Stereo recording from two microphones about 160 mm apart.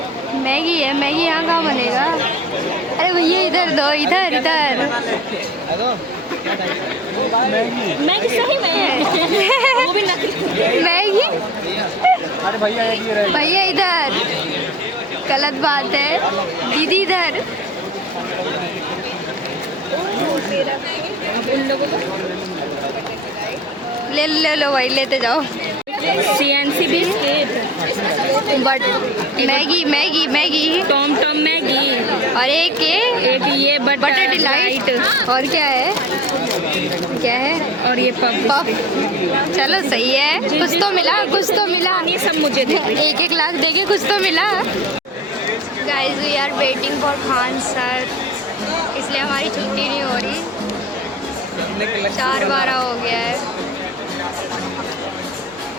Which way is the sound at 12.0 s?
15° right (ahead or behind).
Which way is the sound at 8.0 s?
35° right (ahead or behind).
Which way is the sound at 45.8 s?
Centre (ahead or behind).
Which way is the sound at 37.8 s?
90° right.